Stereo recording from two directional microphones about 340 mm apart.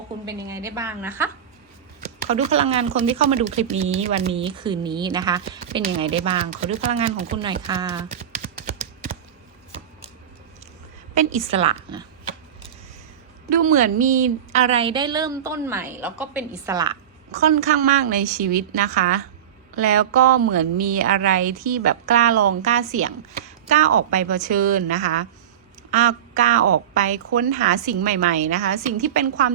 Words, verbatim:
คุณเป็นยังไงได้บ้างนะคะขอดูพลังงานคนที่เข้ามาดูคลิปนี้วันนี้คืนนี้นะคะเป็นยังไงได้บ้างขอดูพลังงานของคุณหน่อยค่ะเป็นอิสระนะดูเหมือนมีอะไรได้เริ่มต้นใหม่แล้วก็เป็นอิสระค่อนข้างมากในชีวิตนะคะแล้วก็เหมือนมีอะไรที่แบบกล้าลองกล้าเสี่ยงกล้าออกไปเผชิญนะคะกล้าออกไปค้นหาสิ่งใหม่ๆนะคะสิ่งที่เป็นความ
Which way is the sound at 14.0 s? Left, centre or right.
Right.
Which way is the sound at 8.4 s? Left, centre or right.
Right.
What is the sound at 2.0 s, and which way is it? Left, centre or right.
Speech, centre.